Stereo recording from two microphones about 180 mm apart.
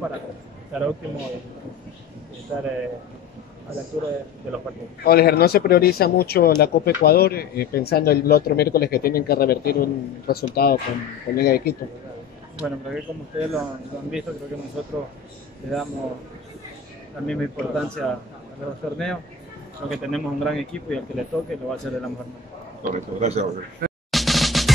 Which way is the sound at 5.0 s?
60° left (ahead or behind).